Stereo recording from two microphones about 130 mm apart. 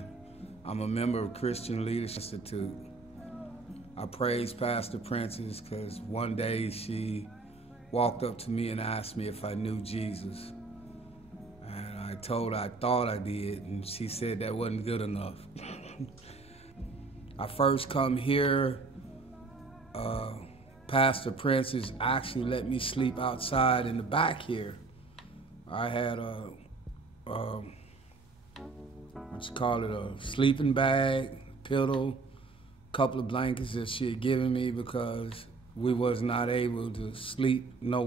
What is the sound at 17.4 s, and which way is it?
Speech, 45° left (ahead or behind).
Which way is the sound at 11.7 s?
50° left (ahead or behind).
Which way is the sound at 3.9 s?
50° left (ahead or behind).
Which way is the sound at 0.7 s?
55° left (ahead or behind).